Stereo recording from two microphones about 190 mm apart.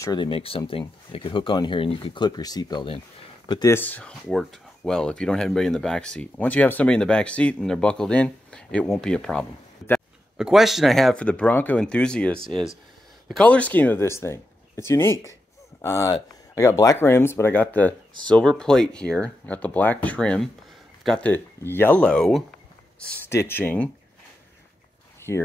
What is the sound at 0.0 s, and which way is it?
Speech, 25° left (ahead or behind).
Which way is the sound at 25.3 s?
15° left (ahead or behind).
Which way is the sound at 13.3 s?
5° left (ahead or behind).